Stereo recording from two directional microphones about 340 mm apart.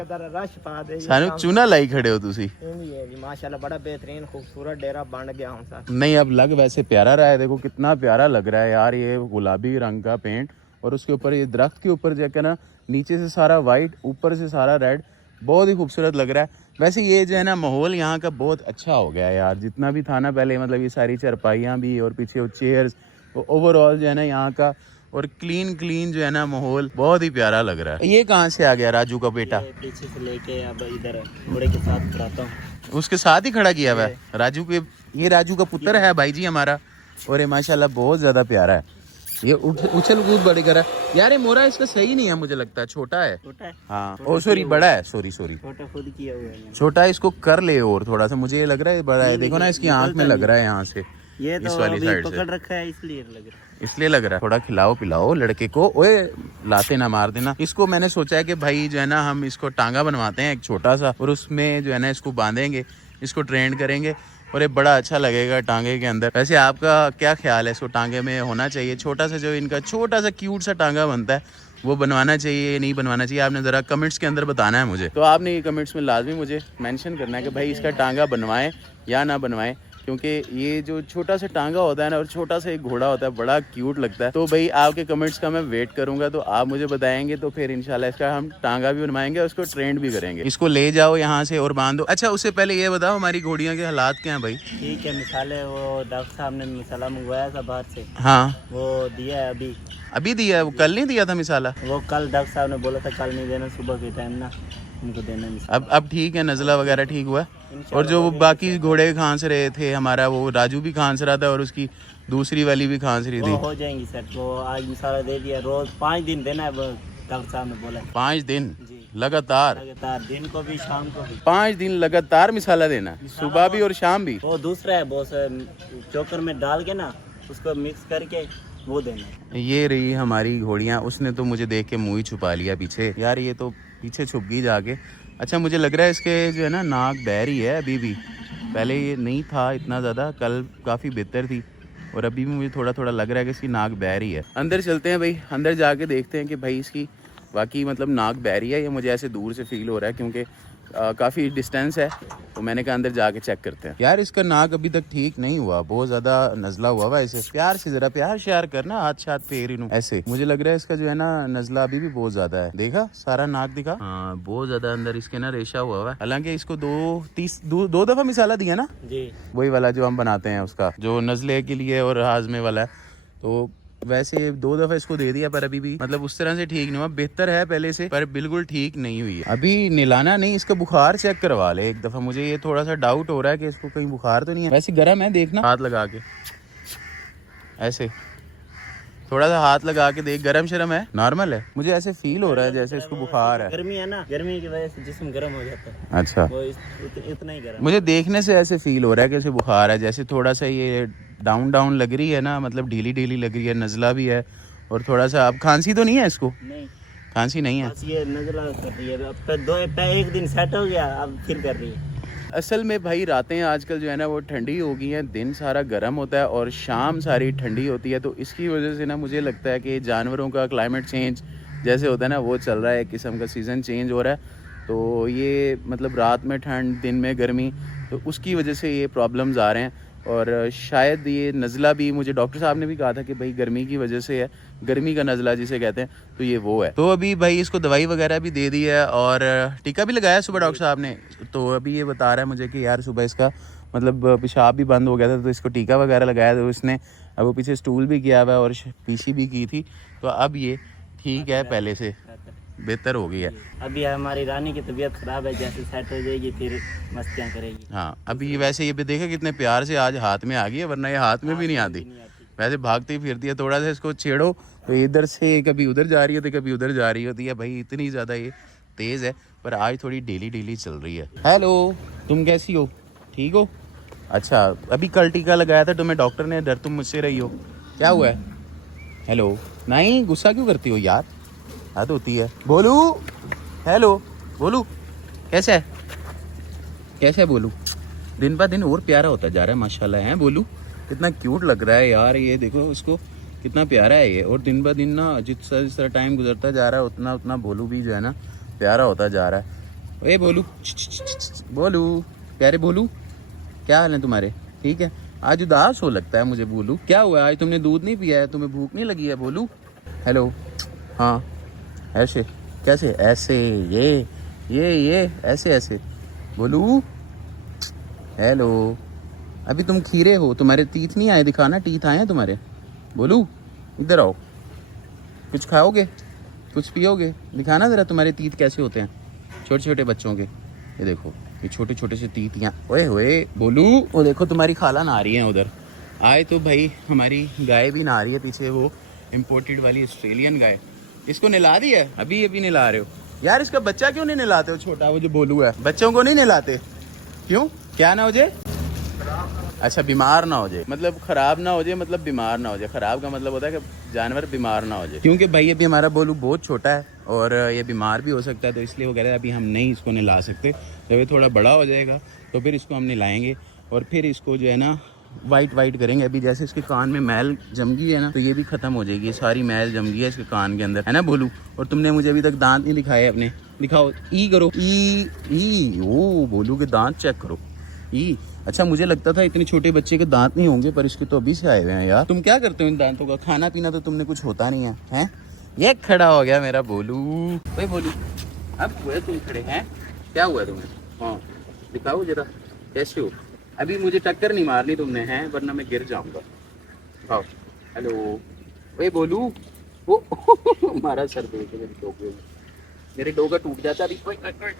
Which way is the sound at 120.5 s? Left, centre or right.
Left.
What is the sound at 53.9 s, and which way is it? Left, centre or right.
Speech, centre.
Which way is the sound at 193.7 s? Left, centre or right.
Centre.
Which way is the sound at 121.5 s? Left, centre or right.
Centre.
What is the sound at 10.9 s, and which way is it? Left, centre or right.
A man's voice, centre.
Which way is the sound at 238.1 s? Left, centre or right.
Centre.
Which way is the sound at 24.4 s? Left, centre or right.
Centre.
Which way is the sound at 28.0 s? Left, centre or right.
Centre.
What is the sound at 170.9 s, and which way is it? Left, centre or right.
Speech, centre.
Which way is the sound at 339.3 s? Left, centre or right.
Right.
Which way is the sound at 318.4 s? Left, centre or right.
Centre.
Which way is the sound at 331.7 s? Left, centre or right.
Centre.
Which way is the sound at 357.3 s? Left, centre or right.
Centre.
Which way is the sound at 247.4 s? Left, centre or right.
Right.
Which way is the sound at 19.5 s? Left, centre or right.
Right.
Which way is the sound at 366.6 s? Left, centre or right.
Centre.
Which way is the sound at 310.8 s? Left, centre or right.
Centre.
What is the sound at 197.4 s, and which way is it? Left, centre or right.
Speech, centre.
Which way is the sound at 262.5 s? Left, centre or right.
Centre.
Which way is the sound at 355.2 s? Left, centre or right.
Centre.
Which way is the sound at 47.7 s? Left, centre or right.
Centre.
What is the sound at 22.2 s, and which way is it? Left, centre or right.
A man's voice, centre.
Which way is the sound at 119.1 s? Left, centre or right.
Centre.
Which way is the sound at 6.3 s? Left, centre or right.
Centre.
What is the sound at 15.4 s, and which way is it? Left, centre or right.
A man's voice, centre.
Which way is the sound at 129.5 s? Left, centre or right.
Centre.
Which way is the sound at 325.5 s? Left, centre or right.
Centre.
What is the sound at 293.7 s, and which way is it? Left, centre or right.
Speech, centre.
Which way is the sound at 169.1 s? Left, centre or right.
Centre.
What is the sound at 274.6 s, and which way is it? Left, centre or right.
Speech, centre.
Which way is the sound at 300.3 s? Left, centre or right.
Centre.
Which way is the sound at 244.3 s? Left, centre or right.
Centre.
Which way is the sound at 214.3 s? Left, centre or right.
Centre.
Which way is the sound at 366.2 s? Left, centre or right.
Right.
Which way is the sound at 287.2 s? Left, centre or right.
Centre.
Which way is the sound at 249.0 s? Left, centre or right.
Centre.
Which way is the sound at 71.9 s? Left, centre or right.
Centre.